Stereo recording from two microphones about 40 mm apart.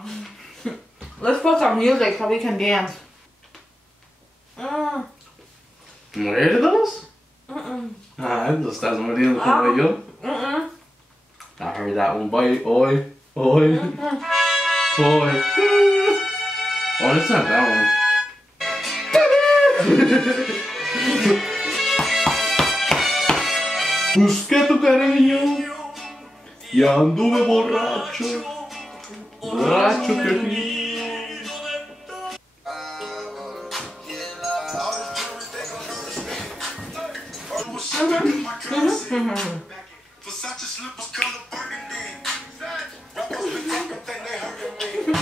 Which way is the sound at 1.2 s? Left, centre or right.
Left.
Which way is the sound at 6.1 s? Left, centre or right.
Centre.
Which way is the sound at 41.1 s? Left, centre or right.
Centre.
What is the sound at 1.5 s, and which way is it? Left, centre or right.
A woman's voice, centre.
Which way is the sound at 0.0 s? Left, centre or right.
Centre.